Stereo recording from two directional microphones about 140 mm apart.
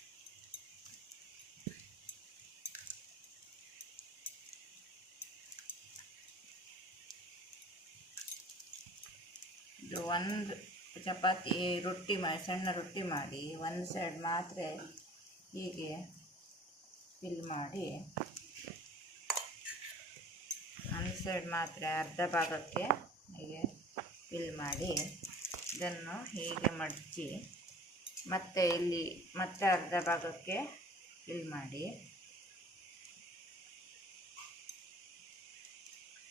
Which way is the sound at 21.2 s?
20° left (ahead or behind).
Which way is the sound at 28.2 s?
25° left (ahead or behind).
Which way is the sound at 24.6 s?
25° left (ahead or behind).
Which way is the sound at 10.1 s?
30° left (ahead or behind).